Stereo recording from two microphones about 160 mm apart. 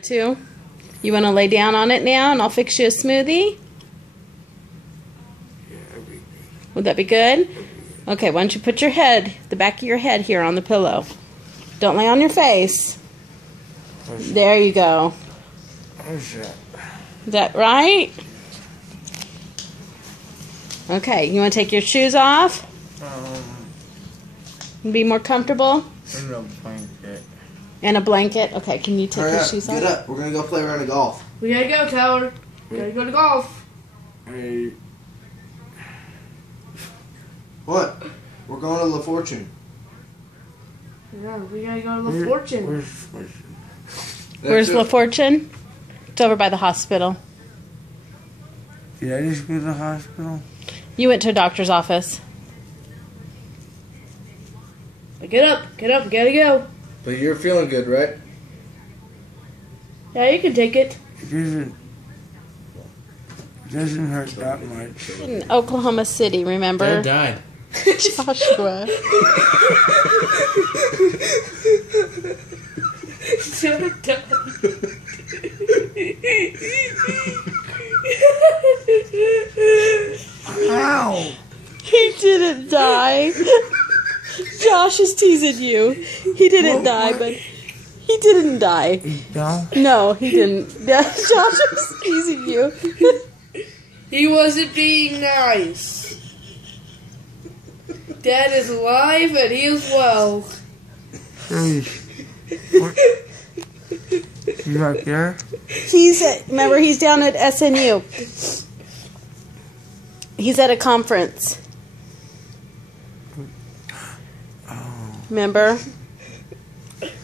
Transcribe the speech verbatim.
Two. You want to lay down on it now and I'll fix you a smoothie? Would that be good? Okay, why don't you put your head, the back of your head here on the pillow. Don't lay on your face. There you go. Is that right? Okay, you want to take your shoes off? Um, Be more comfortable? In a blanket. In a blanket? Okay, can you take Hurry your up, shoes off? Get up. We're going to go play around the golf. We gotta go, Tyler. We gotta go to golf. Hey. What? We're going to La Fortune. Yeah, we gotta go to La Where, Fortune. Where's Fortune? Where's it. La Fortune? It's over by the hospital. Did I just go to the hospital? You went to a doctor's office. Get up, get up, gotta go. But you're feeling good, right? Yeah, you can take it. It doesn't, it doesn't hurt that much. In Oklahoma City, remember? Dad died. Joshua. Dad died. Ow! He didn't die. Josh is teasing you. He didn't what, die, what? but he didn't die. No? No, he didn't. Yeah, Josh is teasing you. He wasn't being nice. Dad is alive and he is well. Hey. He's right there? He's at, remember, he's down at S N U. He's at a conference. Oh. Remember?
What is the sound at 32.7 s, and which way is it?
Speech, 5° right (ahead or behind).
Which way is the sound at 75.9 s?
60° right (ahead or behind).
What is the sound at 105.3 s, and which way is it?
A woman's voice, 60° right (ahead or behind).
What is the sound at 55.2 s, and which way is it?
Speech, 70° right (ahead or behind).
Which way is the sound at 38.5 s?
30° left (ahead or behind).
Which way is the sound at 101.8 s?
55° right (ahead or behind).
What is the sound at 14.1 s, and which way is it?
Speech, 20° right (ahead or behind).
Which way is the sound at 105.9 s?
20° right (ahead or behind).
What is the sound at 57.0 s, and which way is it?
Speech, 55° left (ahead or behind).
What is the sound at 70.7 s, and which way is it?
Laughter, 60° right (ahead or behind).